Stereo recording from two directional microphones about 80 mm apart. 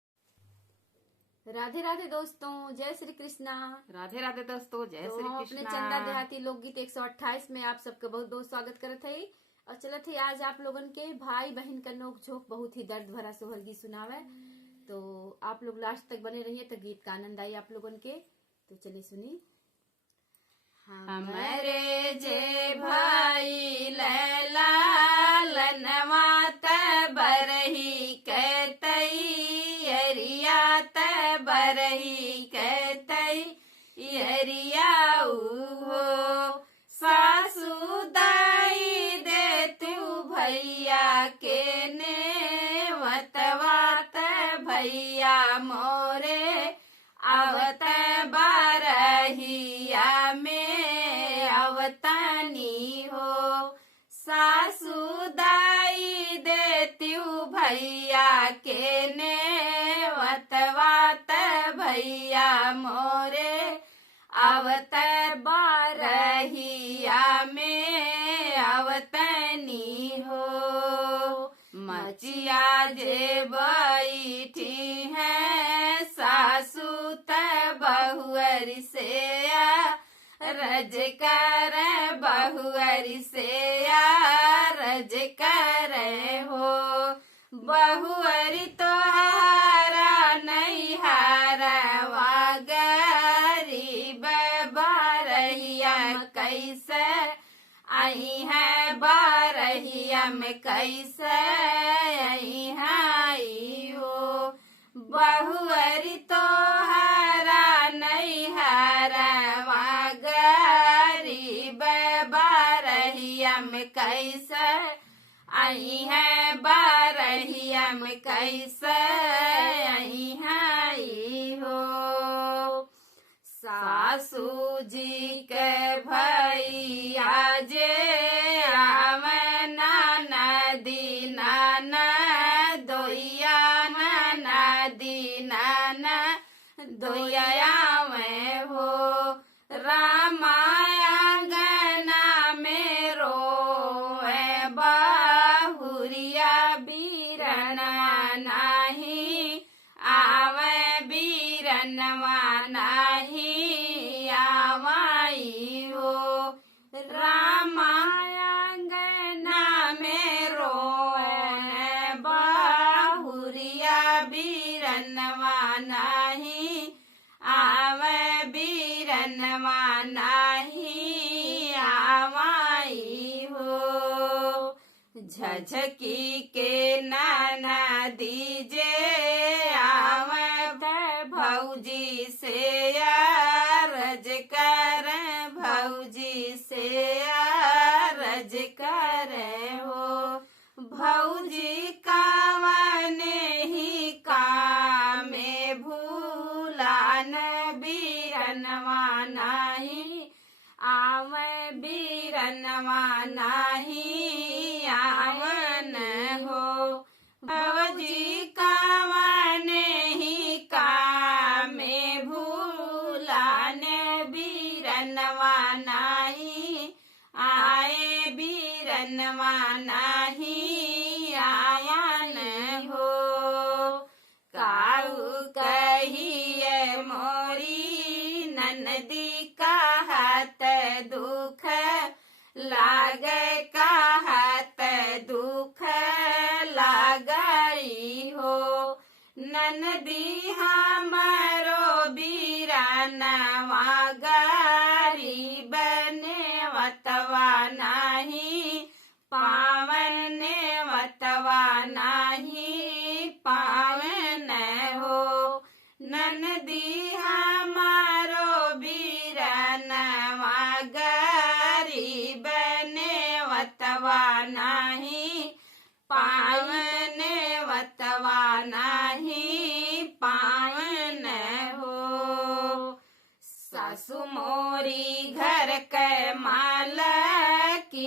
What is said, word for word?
राधे राधे दोस्तों, जय श्री कृष्णा। राधे राधे दोस्तों, जय तो श्री कृष्णा। अपने चंदा देहाती लोकगीत एक सौ अट्ठाईस में आप सबका बहुत बहुत स्वागत करत है और चलत है आज आप लोगन के भाई बहन का नोक झोंक बहुत ही दर्द भरा सोहर गीत सुनावे। तो आप लोग लास्ट तक बने रहिए तो गीत का आनंद आई आप लोगन के। तो चलिए सुनी। हमारे जे भाई लैला लनवात बरही कहतई अरियात बरही कहतई अरियाऊ हो सासू दाई दे तू भैया के ने वतवात भैया मोरे आवत बारहिया में अवतानी हो सासू दाई देत्यू भैया के ने वतवात भैया मोरे आवत बारहिया में अवतनी हो मचिया जे बैठी है सासू त बहुअर से रज कर बहुअर से रज कर हो बहुअर तोहारा नैहारा गरीब बारहिया कैसे आई है बारहिया में कैसे आई है हो बहुअर तोहारा नैहारा गरीब बारहिया में कैसे आई है बारहिया में कैसे आई है हो सासू जी के भैया जे आवे नाना दी नाना दोया नाना दी नाना दोया में हो रामाया गना में रोए बाहुरिया बीरना नाही आवे बीरनवा नाही आवाई हो रामाया गना में रोए बाहुरिया बीरनवा नाही आवे बीरनवा नाही आवाई हो झझकी के नाना दीजे आवे भौजी से रज कर भौजी से रज कर हो भौजी कावने ही काम में भूलान बीरनवा नाही आवे बीरनवा नाही आवन हो भौजी कावने ही काम में भूलान बीरनवा नाही आए बीरनवा नाही आयन हो काऊ कहिए मोरी ननदी का हाथ दुख लागे का हाथ दुख लागई हो ननदी हमारो बीरानवा गरीब ने वतवा नाही पावन ने वतवा नाही पावन हो ननदी हमारो बीरानवा गरीब ने वतवा नाही पावन वतवा नाही पावन हो सासु मोरी घर के माल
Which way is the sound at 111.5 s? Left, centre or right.
Centre.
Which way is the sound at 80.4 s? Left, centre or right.
Centre.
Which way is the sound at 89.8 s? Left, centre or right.
Centre.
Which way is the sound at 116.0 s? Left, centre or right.
Centre.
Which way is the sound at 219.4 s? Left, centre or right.
Centre.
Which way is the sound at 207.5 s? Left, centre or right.
Centre.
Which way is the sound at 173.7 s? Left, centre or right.
Centre.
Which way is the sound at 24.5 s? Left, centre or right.
Left.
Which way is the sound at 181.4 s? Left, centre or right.
Centre.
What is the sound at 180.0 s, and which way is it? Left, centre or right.
Mantra, centre.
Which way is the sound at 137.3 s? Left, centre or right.
Centre.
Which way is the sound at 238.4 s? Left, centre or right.
Right.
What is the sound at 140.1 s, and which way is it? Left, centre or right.
Female singing, centre.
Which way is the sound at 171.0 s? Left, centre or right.
Centre.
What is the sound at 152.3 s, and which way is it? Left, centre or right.
Female singing, centre.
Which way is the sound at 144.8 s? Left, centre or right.
Left.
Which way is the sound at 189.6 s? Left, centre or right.
Centre.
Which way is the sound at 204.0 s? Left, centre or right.
Centre.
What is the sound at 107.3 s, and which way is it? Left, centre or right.
Child singing, centre.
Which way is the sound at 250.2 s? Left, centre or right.
Right.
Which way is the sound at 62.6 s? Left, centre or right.
Centre.